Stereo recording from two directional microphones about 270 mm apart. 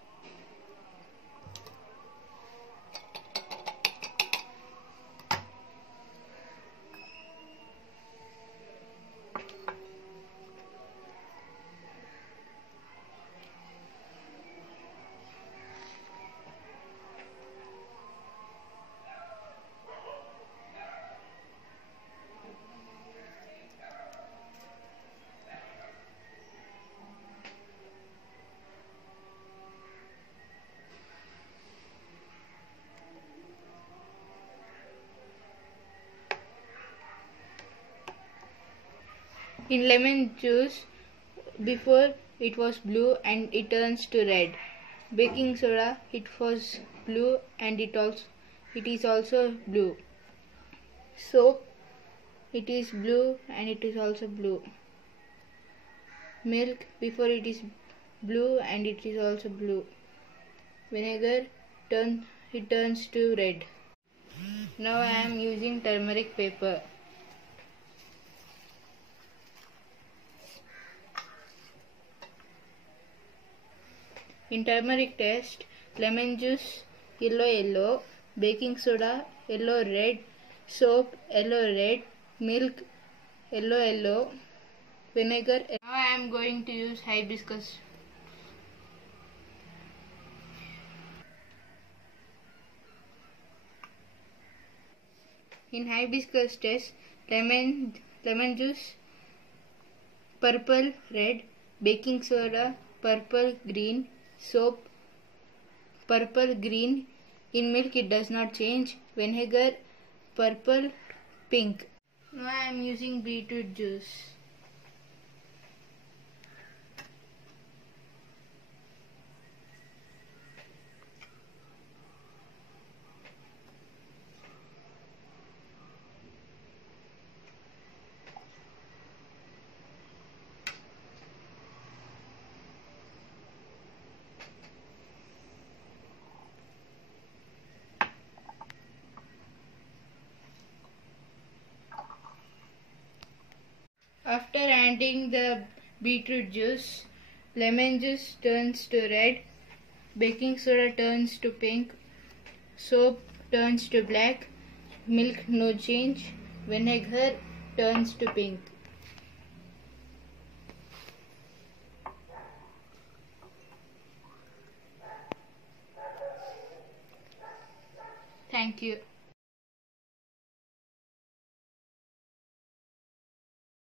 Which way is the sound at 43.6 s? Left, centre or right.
Left.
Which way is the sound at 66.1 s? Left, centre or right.
Left.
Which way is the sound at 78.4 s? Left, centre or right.
Left.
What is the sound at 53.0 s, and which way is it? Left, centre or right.
Speech, left.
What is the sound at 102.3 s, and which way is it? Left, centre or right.
Speech, left.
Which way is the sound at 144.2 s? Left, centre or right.
Left.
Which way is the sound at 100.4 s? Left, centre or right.
Left.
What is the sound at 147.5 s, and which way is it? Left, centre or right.
Speech, left.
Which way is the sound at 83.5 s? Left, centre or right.
Left.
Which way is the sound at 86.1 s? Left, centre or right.
Centre.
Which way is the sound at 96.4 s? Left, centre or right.
Left.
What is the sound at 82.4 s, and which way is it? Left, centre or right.
Speech, left.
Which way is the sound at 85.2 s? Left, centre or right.
Left.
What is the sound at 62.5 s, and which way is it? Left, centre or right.
Speech, left.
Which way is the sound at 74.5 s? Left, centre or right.
Left.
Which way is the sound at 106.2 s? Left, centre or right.
Left.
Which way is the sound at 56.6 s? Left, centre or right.
Left.